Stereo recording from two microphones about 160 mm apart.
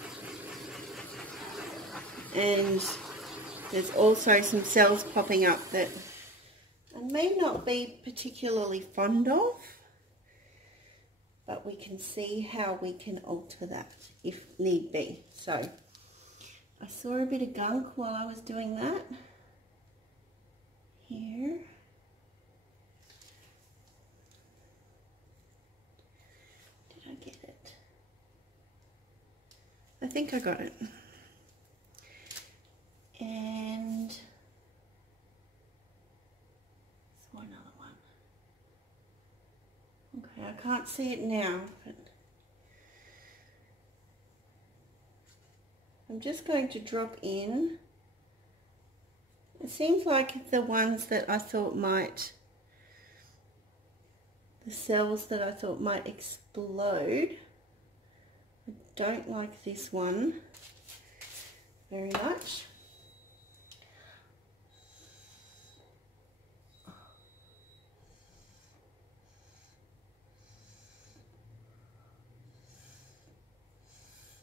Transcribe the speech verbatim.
And there's also some cells popping up that I may not be particularly fond of, but we can see how we can alter that if need be. So I saw a bit of gunk while I was doing that here. Did I get it? I think I got it. And saw another one. Okay, I can't see it now, but I'm just going to drop in. It seems like the ones that I thought might, the cells that I thought might explode. I don't like this one very much.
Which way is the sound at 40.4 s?
35° right (ahead or behind).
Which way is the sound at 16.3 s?
50° right (ahead or behind).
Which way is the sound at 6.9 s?
30° right (ahead or behind).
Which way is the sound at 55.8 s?
35° right (ahead or behind).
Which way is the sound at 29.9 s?
60° right (ahead or behind).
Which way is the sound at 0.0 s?
5° right (ahead or behind).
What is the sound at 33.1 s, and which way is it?
Female singing, 40° right (ahead or behind).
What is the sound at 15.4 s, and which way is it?
Speech, 30° right (ahead or behind).